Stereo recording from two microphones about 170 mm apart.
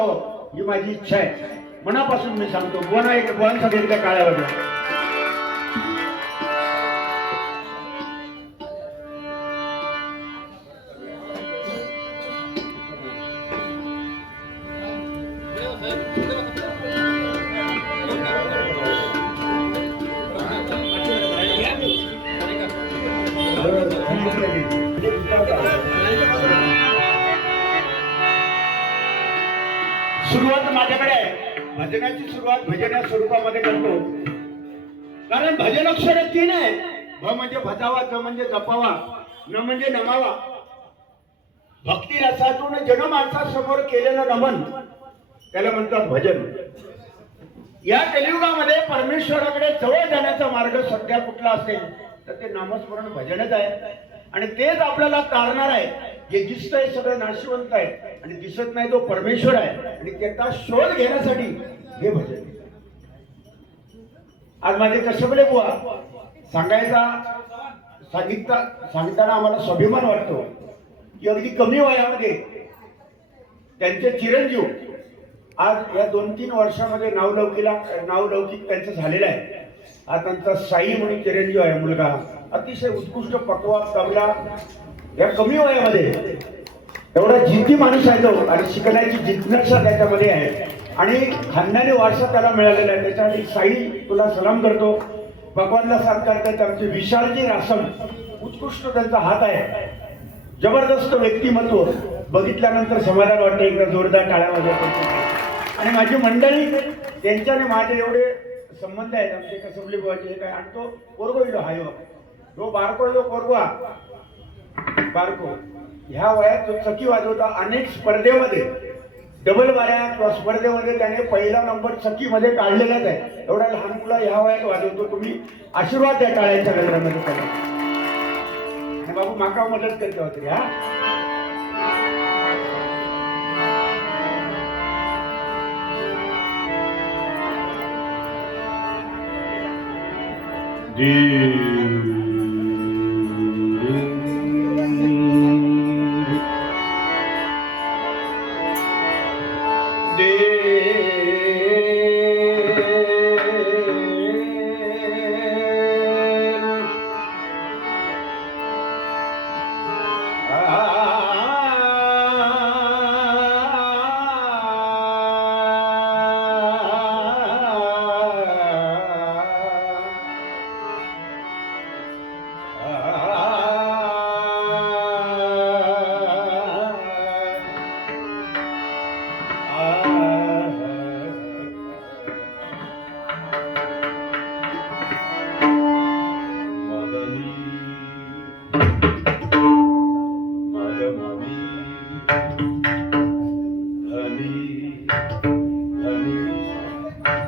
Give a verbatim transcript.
ही माझी इच्छा आहे, मनापासून मी सांगतो. बुवांना एक बुवांसाठी एकदा काळ्या वाजवा. सुरुवात माझ्याकडे आहे. भजनाची सुरुवात भजन स्वरूपामध्ये करतो, कारण भजन अक्षर तीन आहे. भ म्हणजे भजावा, ज म्हणजे जपावा, न म्हणजे नमावा. भक्ती रसातून जन माणसासमोर केलेलं नमन त्याला म्हणतात भजन. या कलियुगामध्ये परमेश्वराकडे जवळ जाण्याचा मार्ग सध्या कुठला असेल तर ते नामस्मरण भजनच आहे, आणि तेच आपल्याला तारणार आहे. जे दिसतंय सगळं नाशिवंत आहे आणि दिसत नाही तो परमेश्वर आहे, आणि त्याचा शोध घेण्यासाठी हे भजन. आज माझे कशबले बुवा सांगायचा सांगितता सांगताना आम्हाला स्वाभिमान वाटतो की अगदी कमी वयामध्ये त्यांचे चिरंजीव आज या दोन तीन वर्षामध्ये नावलौकिला नावलौकिक त्यांचं झालेलं आहे. आज त्यांचा साई म्हणून चिरंजीव आहे मुलगा, अतिशय उत्कृष्ट पटवा तबला. या कमी वयामध्ये एवढा जिद्दी माणूस आहे तो, आणि शिकण्याची जिज्ञासा त्याच्यामध्ये आहे, आणि खानदानी वारसा त्याला मिळालेला आहे. त्याच्यासाठी साई तुला सलाम करतो. भगवानला सांगतात आमचे विशालजी रासम, उत्कृष्ट त्यांचा हात आहे, जबरदस्त व्यक्तिमत्व. बघितल्यानंतर समाधान वाटतं. एकदा जोरदार टाळ्या वाजवतो. आणि माझी मंडळी त्यांच्याने माझे एवढे संबंध आहेत. आमचे कसबली बुवाचे हे काय, आणि तो पोरगो इलो हायो तो बारको जो पोरगो बारको ह्या वयात तो चकी वाजवता. अनेक स्पर्धेमध्ये डबल बाऱ्या किंवा स्पर्धेमध्ये त्याने पहिला नंबर चकीमध्ये काढलेलाच आहे. एवढा लहान मुला ह्या वयात वाजवतो. तुम्ही आशीर्वाद द्या टाळ्यांच्या गजरामध्ये त्याला. आणि बाबू माका मदत करते होते. हा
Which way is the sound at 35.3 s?
40° right (ahead or behind).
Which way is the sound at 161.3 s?
25° left (ahead or behind).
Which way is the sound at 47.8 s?
25° left (ahead or behind).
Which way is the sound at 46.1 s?
15° left (ahead or behind).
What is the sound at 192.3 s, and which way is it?
Music, 25° left (ahead or behind).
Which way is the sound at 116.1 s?
25° left (ahead or behind).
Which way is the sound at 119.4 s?
25° left (ahead or behind).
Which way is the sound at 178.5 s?
25° left (ahead or behind).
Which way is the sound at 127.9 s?
25° left (ahead or behind).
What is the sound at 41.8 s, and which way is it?
Speech, 40° left (ahead or behind).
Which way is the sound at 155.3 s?
25° left (ahead or behind).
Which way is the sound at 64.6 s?
30° left (ahead or behind).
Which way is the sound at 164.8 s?
25° left (ahead or behind).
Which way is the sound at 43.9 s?
20° left (ahead or behind).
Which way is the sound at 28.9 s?
40° right (ahead or behind).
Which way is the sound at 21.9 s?
20° left (ahead or behind).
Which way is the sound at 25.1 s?
45° right (ahead or behind).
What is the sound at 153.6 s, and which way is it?
Music, 20° left (ahead or behind).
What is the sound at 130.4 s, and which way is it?
Music, 25° left (ahead or behind).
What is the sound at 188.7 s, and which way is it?
Music, 30° left (ahead or behind).